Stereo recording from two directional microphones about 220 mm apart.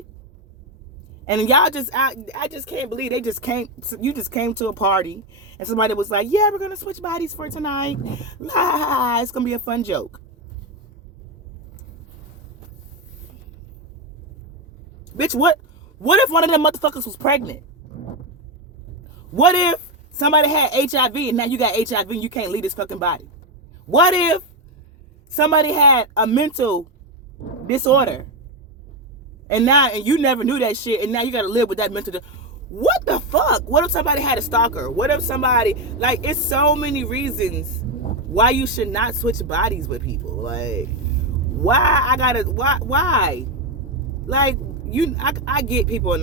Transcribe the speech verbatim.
And y'all just, I, I just can't believe they just came, you just came to a party and somebody was like, yeah, we're going to switch bodies for tonight. La, it's going to be a fun joke. Bitch, what, what if one of them motherfuckers was pregnant? What if somebody had H I V and now you got H I V and you can't leave this fucking body? What if somebody had a mental disorder and now and you never knew that shit and now you got to live with that mental disorder? What the fuck? What if somebody had a stalker? What if somebody, like, it's so many reasons why you should not switch bodies with people. Like, why I gotta, why, why? Like, you, I, I get people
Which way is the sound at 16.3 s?
15° left (ahead or behind).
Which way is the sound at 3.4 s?
10° left (ahead or behind).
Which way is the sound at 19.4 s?
20° left (ahead or behind).